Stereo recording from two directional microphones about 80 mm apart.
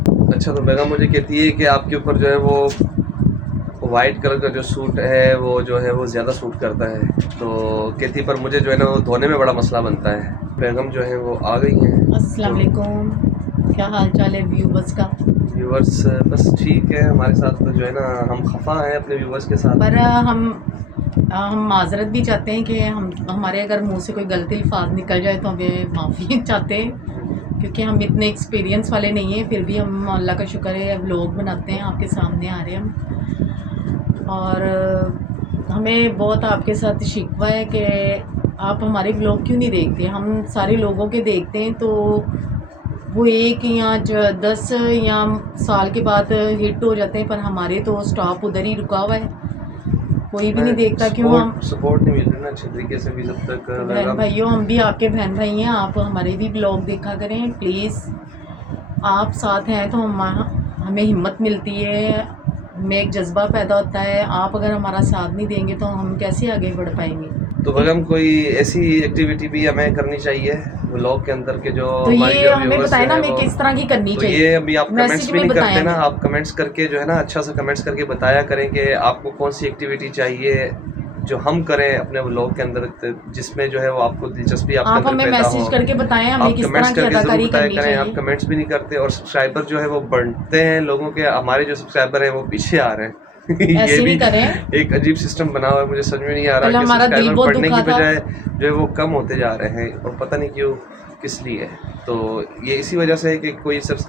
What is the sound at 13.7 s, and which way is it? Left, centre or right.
Speech, right.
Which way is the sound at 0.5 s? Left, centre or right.
Right.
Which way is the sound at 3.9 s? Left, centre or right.
Right.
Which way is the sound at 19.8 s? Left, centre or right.
Right.